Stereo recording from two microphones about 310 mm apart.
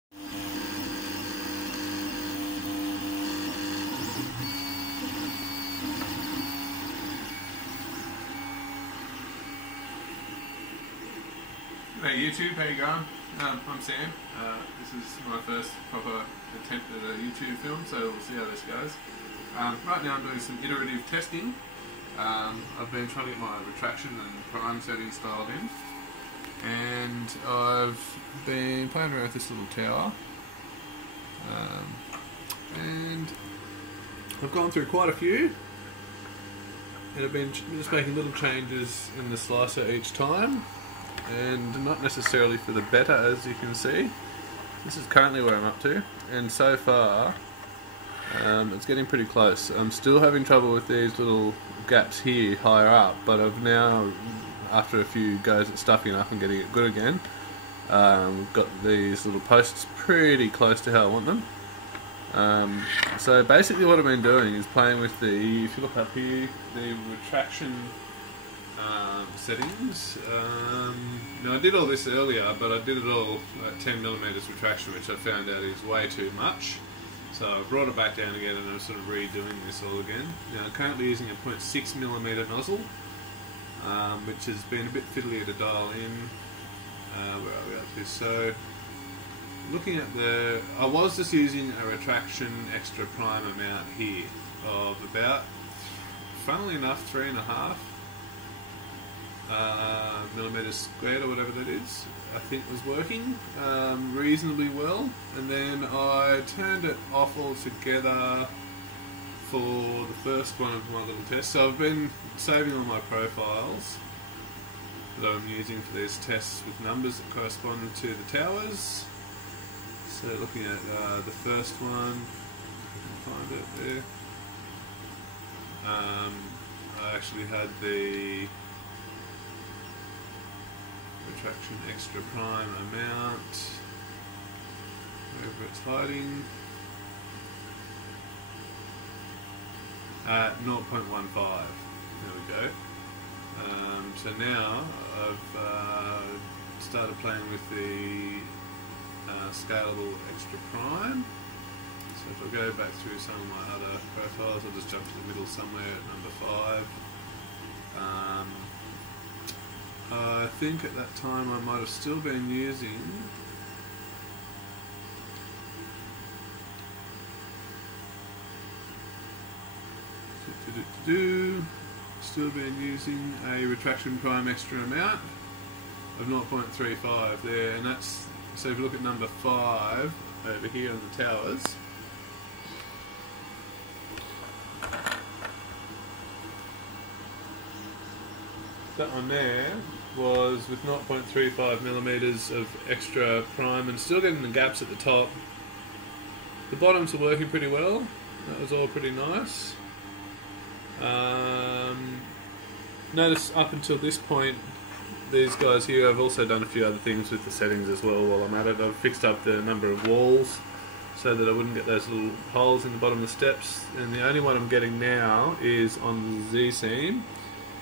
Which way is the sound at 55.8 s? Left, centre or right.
Right.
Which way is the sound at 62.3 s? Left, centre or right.
Right.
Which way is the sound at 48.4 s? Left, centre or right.
Right.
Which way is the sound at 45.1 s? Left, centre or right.
Right.